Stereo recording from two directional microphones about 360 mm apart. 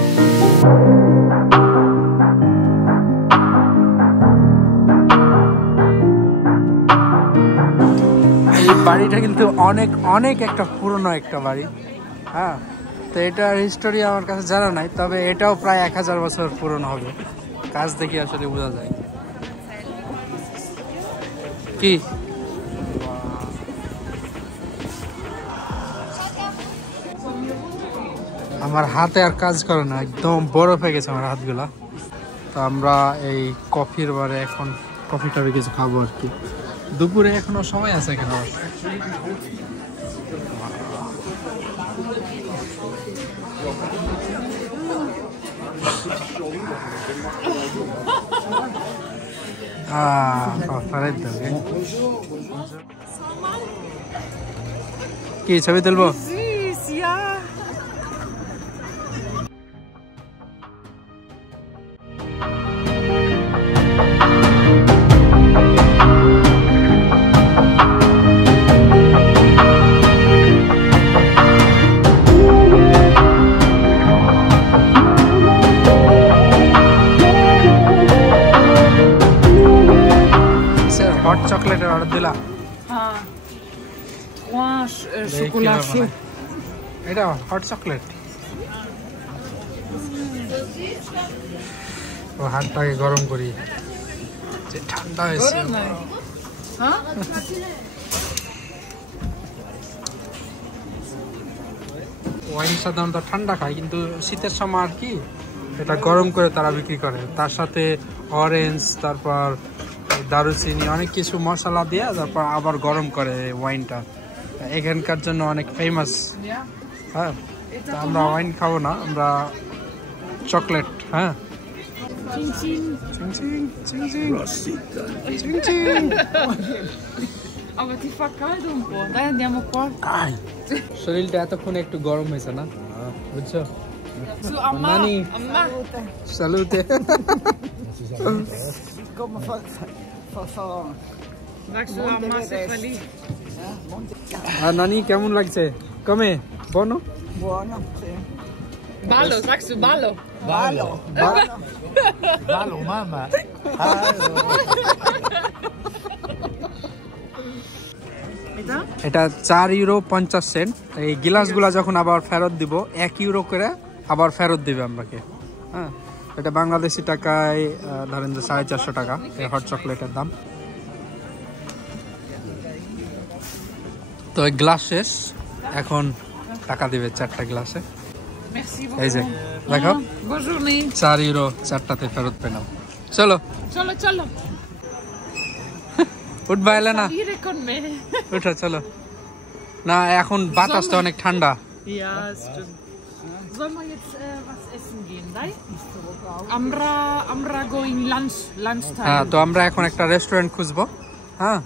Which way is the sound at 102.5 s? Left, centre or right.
Centre.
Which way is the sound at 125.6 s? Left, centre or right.
Left.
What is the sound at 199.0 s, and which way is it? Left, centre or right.
Speech, centre.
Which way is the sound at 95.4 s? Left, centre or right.
Left.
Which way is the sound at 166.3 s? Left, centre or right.
Centre.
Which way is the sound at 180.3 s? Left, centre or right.
Centre.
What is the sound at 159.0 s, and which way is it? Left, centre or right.
Speech, centre.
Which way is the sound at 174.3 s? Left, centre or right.
Centre.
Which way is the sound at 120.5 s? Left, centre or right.
Centre.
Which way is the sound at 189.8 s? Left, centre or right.
Centre.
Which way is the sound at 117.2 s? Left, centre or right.
Centre.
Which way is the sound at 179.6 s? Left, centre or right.
Centre.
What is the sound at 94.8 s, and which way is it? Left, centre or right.
A man's voice, centre.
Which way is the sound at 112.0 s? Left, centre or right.
Centre.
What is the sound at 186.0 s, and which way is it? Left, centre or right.
Speech, centre.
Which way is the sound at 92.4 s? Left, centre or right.
Centre.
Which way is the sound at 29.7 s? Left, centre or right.
Centre.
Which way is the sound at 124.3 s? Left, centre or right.
Centre.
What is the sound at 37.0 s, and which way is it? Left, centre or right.
Speech, centre.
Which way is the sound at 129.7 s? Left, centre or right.
Centre.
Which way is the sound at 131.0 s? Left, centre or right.
Centre.